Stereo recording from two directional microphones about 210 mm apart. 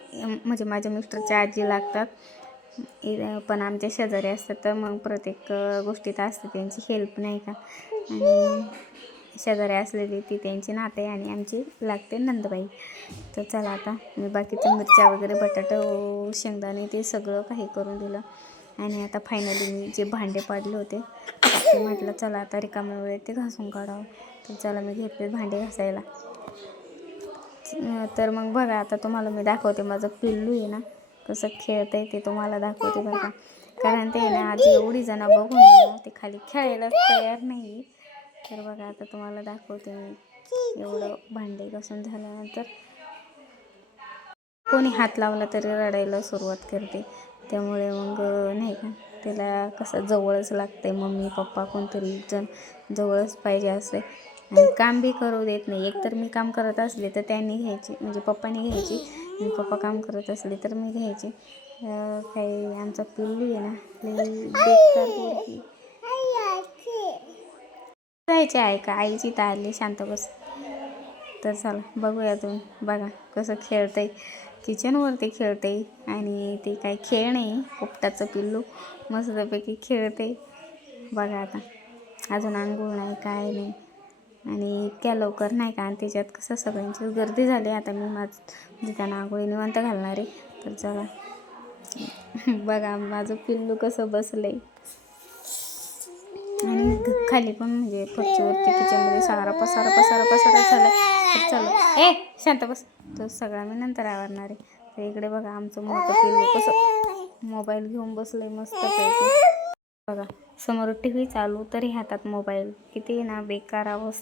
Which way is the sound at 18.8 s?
20° left (ahead or behind).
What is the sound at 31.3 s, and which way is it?
A woman's voice, 15° left (ahead or behind).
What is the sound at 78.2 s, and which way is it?
Speech, 15° left (ahead or behind).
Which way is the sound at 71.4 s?
15° left (ahead or behind).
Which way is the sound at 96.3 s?
15° left (ahead or behind).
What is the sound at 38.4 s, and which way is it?
A woman's voice, 20° left (ahead or behind).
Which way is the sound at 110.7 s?
Centre (ahead or behind).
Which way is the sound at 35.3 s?
25° left (ahead or behind).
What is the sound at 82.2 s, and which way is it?
Speech, 10° left (ahead or behind).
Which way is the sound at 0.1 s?
10° left (ahead or behind).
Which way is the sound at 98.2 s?
25° left (ahead or behind).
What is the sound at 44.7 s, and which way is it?
A woman's voice, 15° left (ahead or behind).